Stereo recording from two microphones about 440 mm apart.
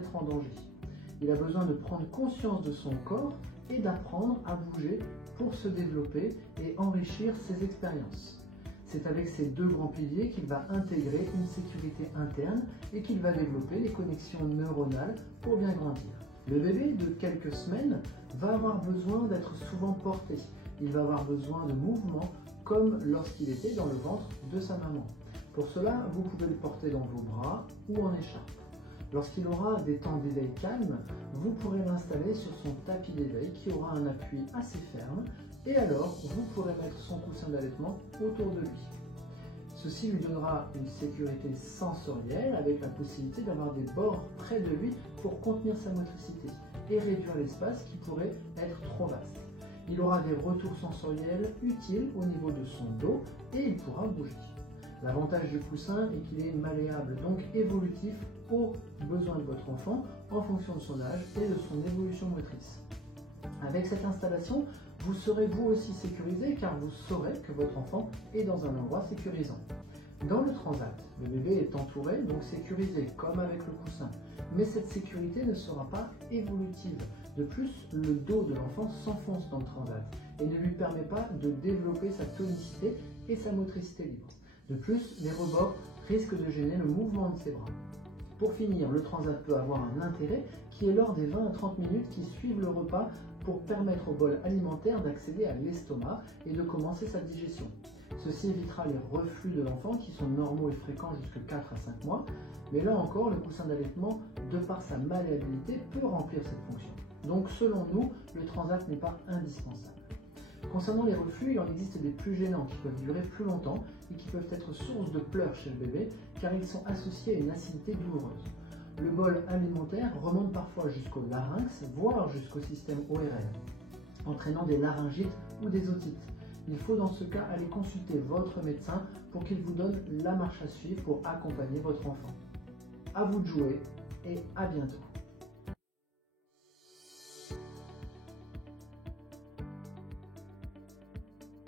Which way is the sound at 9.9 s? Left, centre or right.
Centre.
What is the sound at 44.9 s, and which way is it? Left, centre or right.
Speech, centre.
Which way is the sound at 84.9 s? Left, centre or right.
Centre.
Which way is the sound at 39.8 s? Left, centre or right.
Centre.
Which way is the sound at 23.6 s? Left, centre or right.
Centre.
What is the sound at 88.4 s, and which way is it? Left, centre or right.
Speech, centre.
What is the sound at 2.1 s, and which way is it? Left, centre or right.
Speech, centre.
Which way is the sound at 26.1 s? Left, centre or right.
Centre.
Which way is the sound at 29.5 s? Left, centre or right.
Centre.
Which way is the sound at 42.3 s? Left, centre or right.
Centre.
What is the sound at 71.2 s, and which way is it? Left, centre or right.
Speech, centre.